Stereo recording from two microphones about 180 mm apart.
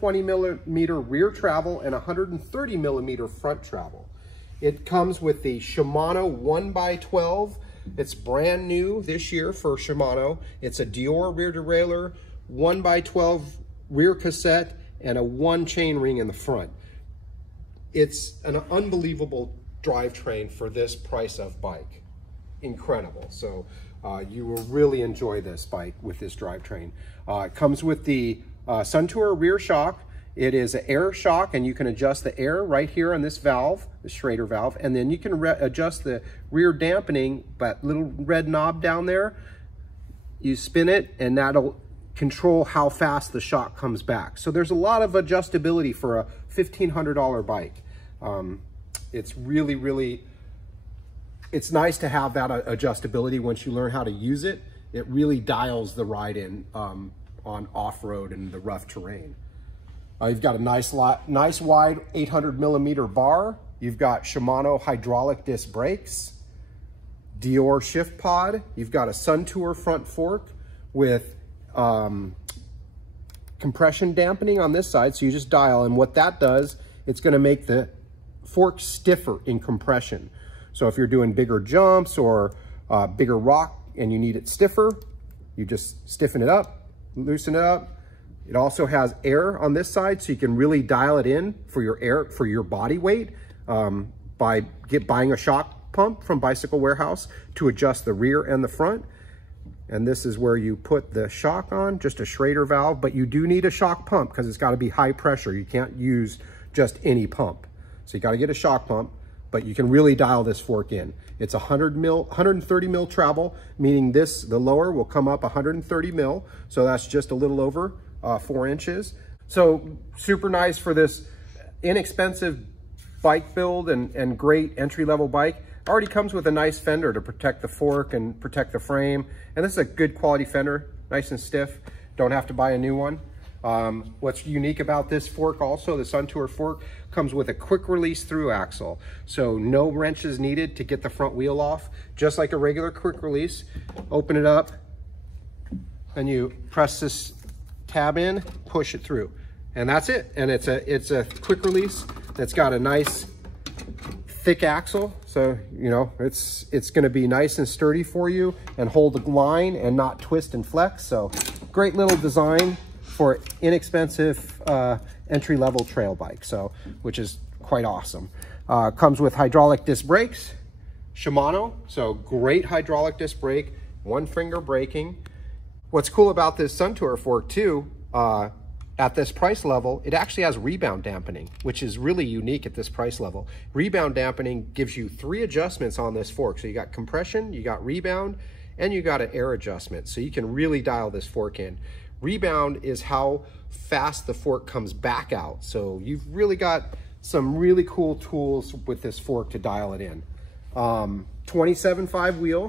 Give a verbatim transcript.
twenty millimeter rear travel and one hundred thirty millimeter front travel. It comes with the Shimano one by twelve. It's brand new this year for Shimano. It's a Dior rear derailleur, one by twelve rear cassette, and a one chain ring in the front. It's an unbelievable drivetrain for this price of bike. Incredible. So uh, you will really enjoy this bike with this drivetrain. Uh, it comes with the uh, Suntour rear shock. It is an air shock, and you can adjust the air right here on this valve, the Schrader valve, and then you can re adjust the rear dampening, that little red knob down there. You spin it, and that'll control how fast the shock comes back. So there's a lot of adjustability for a fifteen hundred dollar bike. Um, it's really, really, it's nice to have that adjustability once you learn how to use it. It really dials the ride in um, on off-road and the rough terrain. Uh, you've got a nice, lot, nice wide eight hundred millimeter bar. You've got Shimano hydraulic disc brakes, Dior shift pod. You've got a Suntour front fork with um, compression dampening on this side. So you just dial, and what that does, it's going to make the fork stiffer in compression. So if you're doing bigger jumps or uh, bigger rock and you need it stiffer, you just stiffen it up, loosen it up. It also has air on this side, so you can really dial it in for your air, for your body weight um, by get, buying a shock pump from Bicycle Warehouse to adjust the rear and the front. And this is where you put the shock on, just a Schrader valve, but you do need a shock pump because it's got to be high pressure. You can't use just any pump. So you got to get a shock pump, but you can really dial this fork in. It's one hundred mil, one hundred thirty mil travel, meaning this, the lower will come up one hundred thirty mil. So that's just a little over uh, four inches. So super nice for this inexpensive bike build and, and great entry-level bike. Already comes with a nice fender to protect the fork and protect the frame. And this is a good quality fender, nice and stiff. Don't have to buy a new one. Um, what's unique about this fork also, the Suntour fork, comes with a quick release through axle. So no wrenches needed to get the front wheel off, just like a regular quick release. Open it up and you press this tab in, push it through. And that's it. And it's a, it's a quick release that's got a nice thick axle. So, you know, it's, it's going to be nice and sturdy for you and hold the line and not twist and flex. So great little design for inexpensive uh, entry-level trail bike, so which is quite awesome. Uh, comes with hydraulic disc brakes, Shimano, so great hydraulic disc brake, one finger braking. What's cool about this Suntour fork too, uh, at this price level, it actually has rebound dampening, which is really unique at this price level. Rebound dampening gives you three adjustments on this fork. So you got compression, you got rebound, and you got an air adjustment. So you can really dial this fork in. Rebound is how fast the fork comes back out. So you've really got some really cool tools with this fork to dial it in. Um, twenty-seven point five wheel.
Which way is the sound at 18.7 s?
50° left (ahead or behind).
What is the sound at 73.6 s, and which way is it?
Speech, 25° right (ahead or behind).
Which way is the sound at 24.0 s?
30° left (ahead or behind).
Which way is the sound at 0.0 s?
20° left (ahead or behind).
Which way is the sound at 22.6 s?
50° left (ahead or behind).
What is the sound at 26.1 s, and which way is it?
Speech, centre (ahead or behind).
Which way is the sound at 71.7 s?
25° right (ahead or behind).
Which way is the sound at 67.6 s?
15° right (ahead or behind).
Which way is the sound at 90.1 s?
10° right (ahead or behind).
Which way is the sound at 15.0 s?
35° left (ahead or behind).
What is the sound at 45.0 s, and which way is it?
Speech, centre (ahead or behind).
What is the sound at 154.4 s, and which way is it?
Speech, centre (ahead or behind).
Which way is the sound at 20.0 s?
40° left (ahead or behind).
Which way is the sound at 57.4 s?
5° left (ahead or behind).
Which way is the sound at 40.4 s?
5° left (ahead or behind).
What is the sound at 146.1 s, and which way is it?
Speech, 5° left (ahead or behind).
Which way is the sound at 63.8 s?
5° right (ahead or behind).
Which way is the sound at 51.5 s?
5° left (ahead or behind).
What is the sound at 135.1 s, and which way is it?
Speech, 10° right (ahead or behind).